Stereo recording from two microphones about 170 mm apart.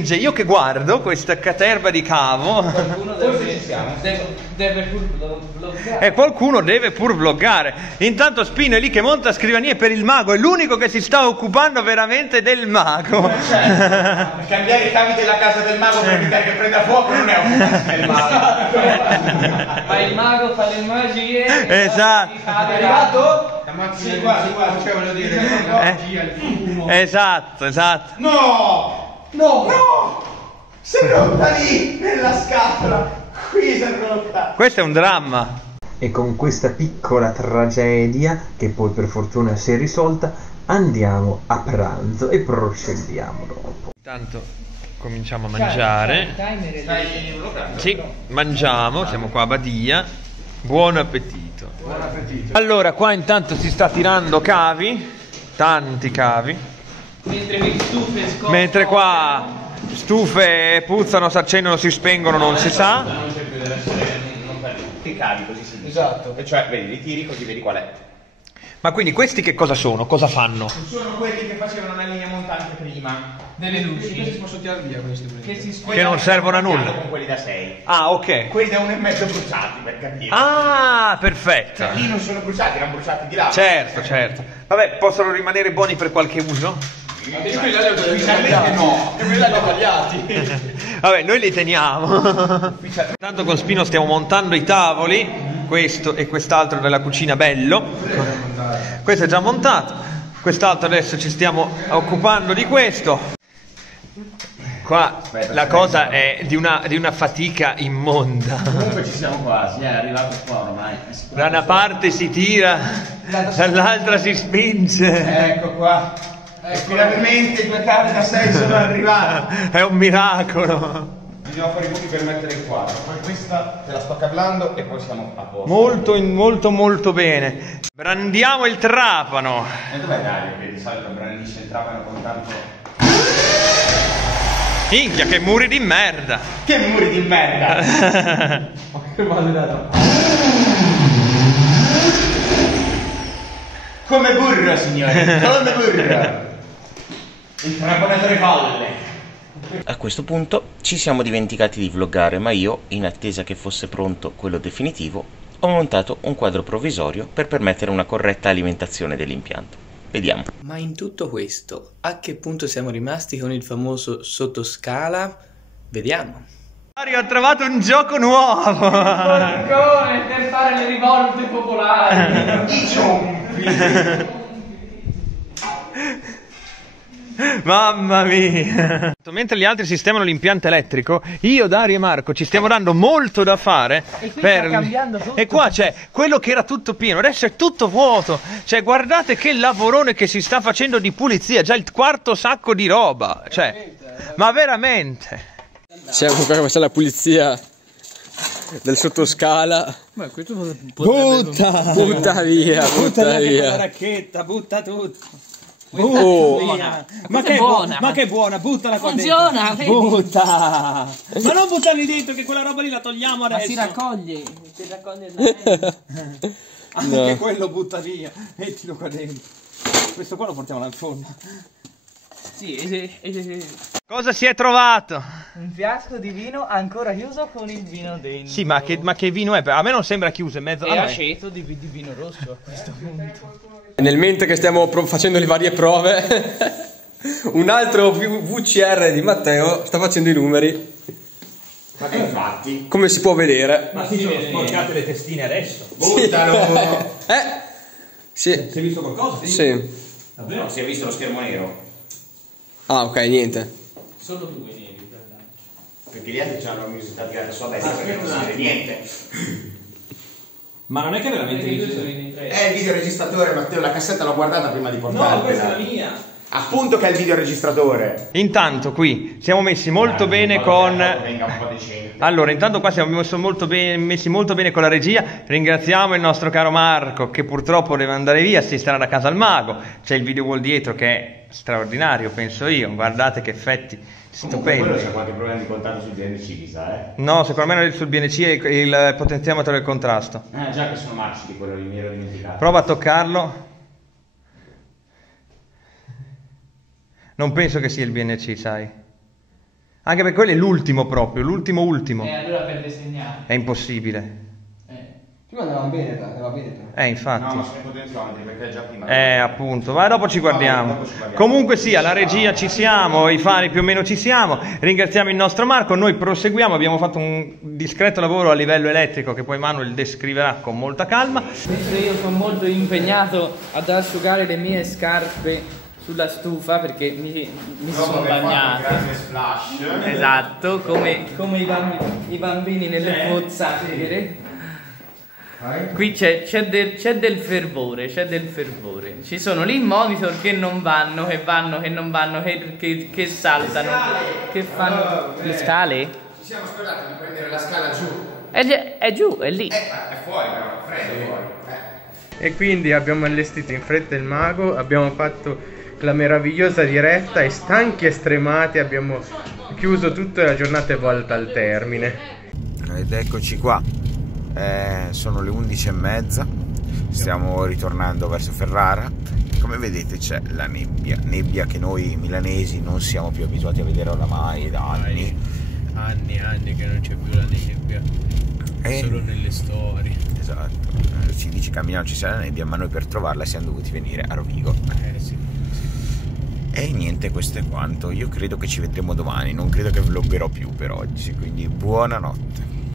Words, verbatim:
Io che guardo questa caterva di cavo, qualcuno deve, deve, deve pur vloggare. E qualcuno deve pur vloggare. Intanto Spino è lì che monta scrivanie per il mago, è l'unico che si sta occupando veramente del mago. Certo. Cambiare i cavi della casa del mago per evitare che prenda fuoco non è occupazione del mago. Ma il mago fa le magie. Esatto. È arrivato? Sì, guarda, guarda, cioè voglio dire, eh, esatto, esatto. No! No! No! Si è rotta lì nella scatola! Qui si è rotta! Questo è un dramma! E con questa piccola tragedia, che poi per fortuna si è risolta, andiamo a pranzo e procediamo dopo. Intanto cominciamo a mangiare. Sì, mangiamo, siamo qua a Badia. Buon appetito! Buon appetito! Allora, qua intanto si sta tirando cavi, tanti cavi. Mentre le stufe scoprono. Mentre qua stufe puzzano, si accendono, si spengono, non si sa. Non c'è più deve essere. I cavi così si dice. Esatto. E cioè, vedi, li tiri così vedi qual è. Ma quindi questi che cosa sono? Cosa fanno? Sono quelli che facevano una linea montante prima. Delle luci. Questi si possono tirare via questi. Che, si che non servono a nulla. Con quelli da sei. Ah, ok. Quelli da uno e mezzo bruciati, per capire. Ah, perfetto. Cioè, lì non sono bruciati, erano bruciati di là. Certo, certo. Vabbè, possono rimanere buoni per qualche uso? Ma quelli là li ho no, quelli là li ho tagliati. Vabbè, noi li teniamo. Intanto con Spino stiamo montando i tavoli, questo e quest'altro della cucina bello. Questo è già montato, quest'altro adesso ci stiamo occupando di questo. Qua aspetta, la cosa è di una, di una fatica immonda. Comunque ci siamo quasi, è arrivato qua ormai. Da una parte si tira, dall'altra si spinge. Ecco qua. Eh, finalmente due cavi da sei sono arrivati. È un miracolo. Bisogna fare i buchi per mettere il quadro. Poi questa te la sto cablando e poi siamo a posto. Molto, molto, molto bene. Brandiamo il trapano. E dov'è Dario che di solito brandisce il trapano con tanto... Minchia, che muri di merda. Che muri di merda. Ma che maledato. Come burro, signore. Come burro. Il trapanatore folle. A questo punto ci siamo dimenticati di vloggare, ma io, in attesa che fosse pronto quello definitivo, ho montato un quadro provvisorio per permettere una corretta alimentazione dell'impianto. Vediamo. Ma in tutto questo, a che punto siamo rimasti con il famoso sottoscala? Vediamo. Mario ha trovato un gioco nuovo. Un porcone per fare le rivolte popolari. I ciompi. Mamma mia. Mentre gli altri sistemano l'impianto elettrico, io, Dario e Marco ci stiamo dando molto da fare. E, per... tutto. E qua c'è quello che era tutto pieno, adesso è tutto vuoto. Cioè guardate che lavorone che si sta facendo di pulizia. Già il quarto sacco di roba. Cioè, ma veramente. Siamo qua, questa è la pulizia del sottoscala. Ma questo butta, butta via, butta, butta via. La racchetta, butta tutto. Buona. Ma, che buona, ma che buona, buttala qua funziona, dentro. Butta. Ma non buttarli dentro, che quella roba lì la togliamo adesso. Ma si raccoglie, si raccoglie il anche no. Quello butta via, mettilo qua dentro. Questo qua lo portiamo al forno. Sì, eh, eh, eh. Cosa si è trovato? Un fiasco di vino ancora chiuso con il vino dentro. Sì, ma che, ma che vino è? A me non sembra chiuso, è mezzo... È aceto di, di vino rosso a questo punto. Nel mentre che stiamo facendo le varie prove, un altro V C R di Matteo sta facendo i numeri. Ma che infatti? Come si può vedere. Ma si sono sporcate le testine adesso. Buttalo! Sì. Eh? Sì. Si è visto qualcosa? Sì. Sì. Davvero? Si è visto lo schermo nero? Ah, ok, niente. Solo due neri, perché gli altri c'hanno la musica tirata su a destra perché non si vede niente. Ma non è che veramente è il videoregistratore, Matteo, la cassetta l'ho guardata prima di portarla. No, questa è la mia. Appunto che è il videoregistratore. Intanto qui siamo messi molto ah, bene con... Allora, intanto qua siamo messo molto bene, messi molto bene con la regia. Ringraziamo il nostro caro Marco che purtroppo deve andare via, si starà da casa al mago. C'è il video wall dietro che è straordinario, penso io. Guardate che effetti stupendi. C'è qualche problema di contatto sul B N C, chissà, eh? No, secondo me sul B N C è il potenziometro del contrasto. Ah, già che sono marci quello lì, mi ero dimenticato. Prova a toccarlo. Non penso che sia il B N C, sai. Anche perché quello è l'ultimo proprio, l'ultimo ultimo. E eh, allora perde segnale. È impossibile. Eh. Prima andava bene, andava bene però. Eh, infatti. No, ma sono i potenziometri perché è già prima. Eh, appunto. Ma dopo ci guardiamo. No, dopo ci guardiamo. Comunque sia, la regia ci siamo, i fari più o meno ci siamo. Ringraziamo il nostro Marco, noi proseguiamo, abbiamo fatto un discreto lavoro a livello elettrico che poi Manuel descriverà con molta calma. Mentre io sono molto impegnato ad asciugare le mie scarpe sulla stufa perché mi, mi sono bagnate. Splash. Esatto, come, come i, bambini, i bambini nelle pozzanghere. Qui c'è del, del fervore, c'è del fervore. Ci sono lì monitor che non vanno, che vanno, che non vanno, che, che, che saltano, che fanno oh, le scale. Ci siamo scordati di prendere la scala giù. È, è giù, è lì. Eh, è fuori però, freddo sì. Fuori. Eh. E quindi abbiamo allestito in fretta il mago, abbiamo fatto la meravigliosa diretta e stanchi e stremati abbiamo chiuso tutto e la giornata è volta al termine. Ed eccoci qua, eh, sono le undici e mezza, stiamo ritornando verso Ferrara. Come vedete c'è la nebbia, nebbia che noi milanesi non siamo più abituati a vedere oramai da anni. Anni e anni che non c'è più la nebbia, eh, solo nelle storie. Esatto, eh, si dice camminiamo ci sia la nebbia, ma noi per trovarla siamo dovuti venire a Rovigo. Eh sì. E niente, questo è quanto. Io credo che ci vedremo domani, non credo che vloggerò più per oggi, quindi buonanotte.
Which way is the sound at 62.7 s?
20° left (ahead or behind).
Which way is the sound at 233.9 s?
20° left (ahead or behind).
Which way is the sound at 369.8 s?
5° left (ahead or behind).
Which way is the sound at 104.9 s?
5° left (ahead or behind).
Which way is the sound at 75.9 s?
10° left (ahead or behind).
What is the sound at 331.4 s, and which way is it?
Speech, 20° right (ahead or behind).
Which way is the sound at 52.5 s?
20° left (ahead or behind).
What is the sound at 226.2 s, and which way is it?
Speech, 5° left (ahead or behind).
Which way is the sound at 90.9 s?
5° left (ahead or behind).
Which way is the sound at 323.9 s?
20° left (ahead or behind).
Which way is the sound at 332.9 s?
15° right (ahead or behind).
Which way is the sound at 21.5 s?
10° left (ahead or behind).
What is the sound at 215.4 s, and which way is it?
A man's voice, 35° left (ahead or behind).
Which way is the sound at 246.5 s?
40° left (ahead or behind).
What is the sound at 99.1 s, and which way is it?
A man's voice, centre (ahead or behind).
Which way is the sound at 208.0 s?
50° left (ahead or behind).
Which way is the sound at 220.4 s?
40° left (ahead or behind).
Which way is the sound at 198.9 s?
15° left (ahead or behind).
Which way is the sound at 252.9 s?
25° left (ahead or behind).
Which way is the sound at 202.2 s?
20° left (ahead or behind).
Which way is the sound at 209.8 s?
45° left (ahead or behind).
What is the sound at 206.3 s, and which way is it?
Speech, 40° left (ahead or behind).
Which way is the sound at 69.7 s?
45° left (ahead or behind).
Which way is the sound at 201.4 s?
65° left (ahead or behind).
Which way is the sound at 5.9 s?
10° left (ahead or behind).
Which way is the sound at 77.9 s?
20° left (ahead or behind).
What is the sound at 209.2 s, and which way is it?
Speech, 5° left (ahead or behind).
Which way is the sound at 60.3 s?
10° left (ahead or behind).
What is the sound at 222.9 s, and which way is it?
A man's voice, 10° left (ahead or behind).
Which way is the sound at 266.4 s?
20° right (ahead or behind).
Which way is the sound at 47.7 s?
Centre (ahead or behind).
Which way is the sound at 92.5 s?
5° right (ahead or behind).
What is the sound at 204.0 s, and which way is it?
Speech, 50° left (ahead or behind).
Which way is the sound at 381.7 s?
10° left (ahead or behind).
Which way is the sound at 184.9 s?
10° right (ahead or behind).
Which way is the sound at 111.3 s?
5° right (ahead or behind).